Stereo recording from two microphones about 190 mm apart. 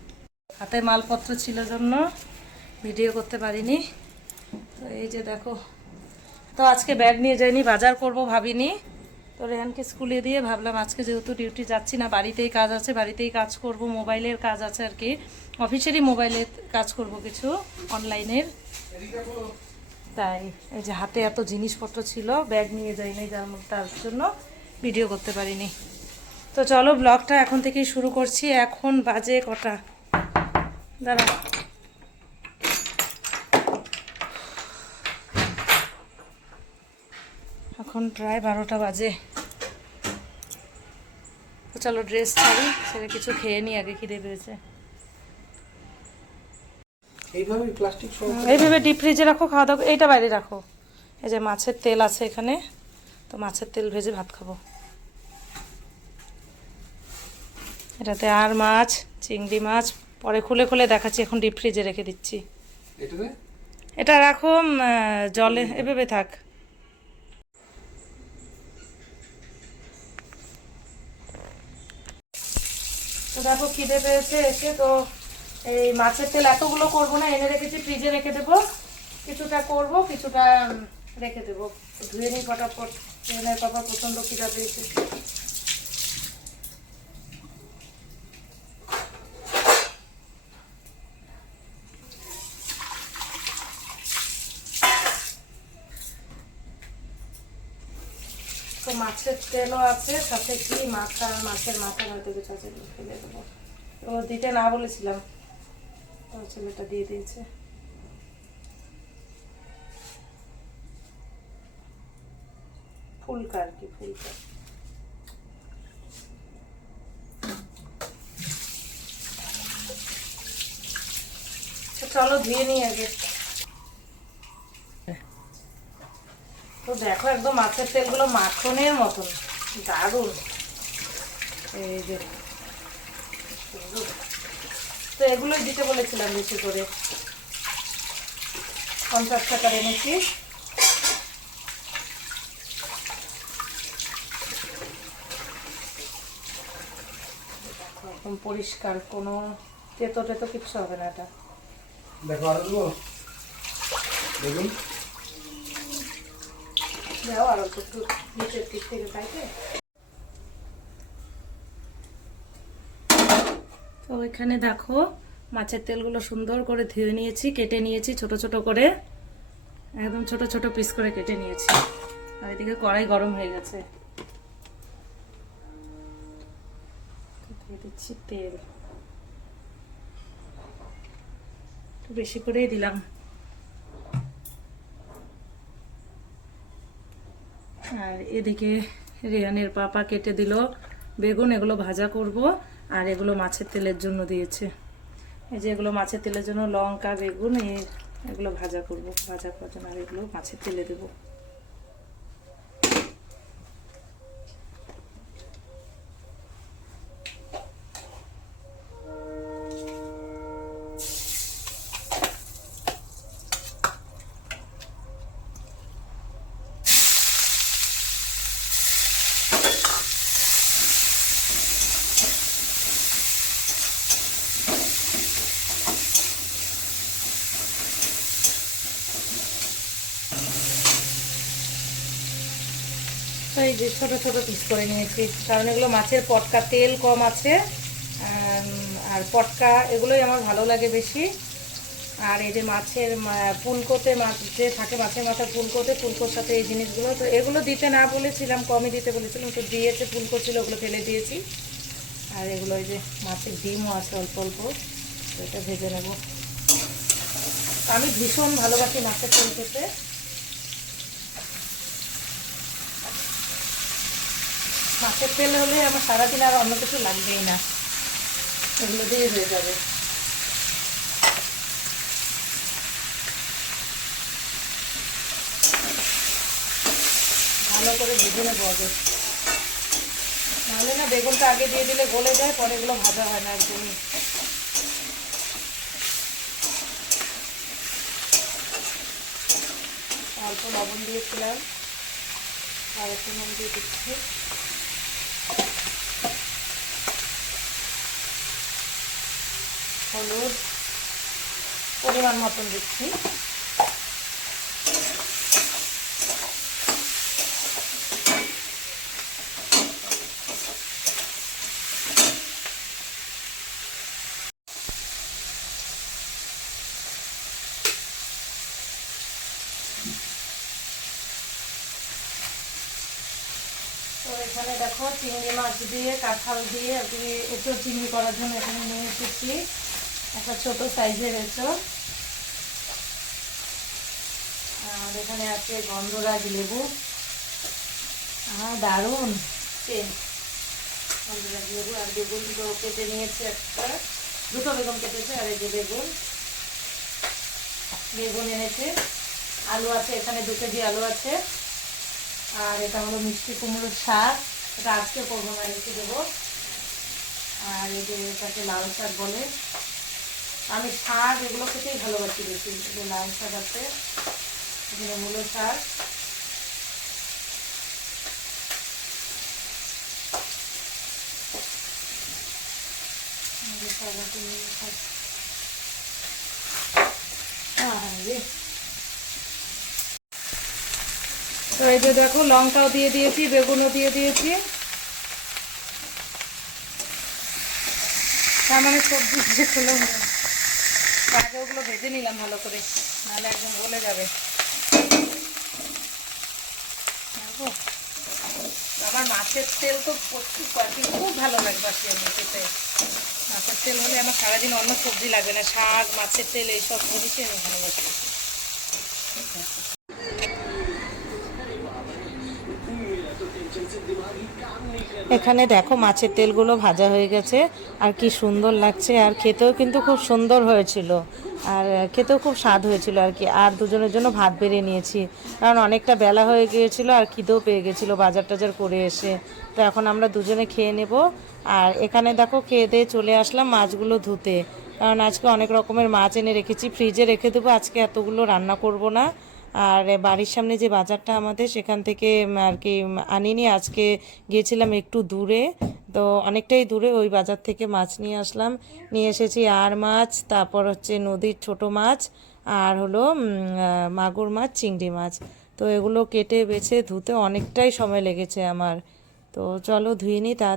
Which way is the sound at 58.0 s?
5° left (ahead or behind).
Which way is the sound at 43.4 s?
5° right (ahead or behind).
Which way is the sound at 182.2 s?
40° right (ahead or behind).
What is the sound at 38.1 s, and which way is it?
A woman's voice, 5° right (ahead or behind).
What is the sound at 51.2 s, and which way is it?
Speech, centre (ahead or behind).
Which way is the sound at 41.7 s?
Centre (ahead or behind).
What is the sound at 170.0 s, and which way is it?
Speech, 45° right (ahead or behind).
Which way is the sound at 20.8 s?
5° right (ahead or behind).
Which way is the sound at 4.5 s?
Centre (ahead or behind).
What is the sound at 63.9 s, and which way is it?
Speech, 5° right (ahead or behind).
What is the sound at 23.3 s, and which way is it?
A woman's voice, 20° right (ahead or behind).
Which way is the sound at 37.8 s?
15° left (ahead or behind).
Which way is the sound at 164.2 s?
60° right (ahead or behind).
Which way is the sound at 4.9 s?
20° right (ahead or behind).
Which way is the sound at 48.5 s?
5° left (ahead or behind).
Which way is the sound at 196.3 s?
35° right (ahead or behind).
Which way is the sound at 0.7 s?
10° right (ahead or behind).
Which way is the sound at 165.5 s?
45° right (ahead or behind).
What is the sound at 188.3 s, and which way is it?
Speech, 65° right (ahead or behind).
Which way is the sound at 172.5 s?
55° right (ahead or behind).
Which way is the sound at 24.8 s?
Centre (ahead or behind).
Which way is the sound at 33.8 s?
40° left (ahead or behind).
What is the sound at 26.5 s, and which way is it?
Speech, 10° left (ahead or behind).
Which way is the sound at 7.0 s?
15° left (ahead or behind).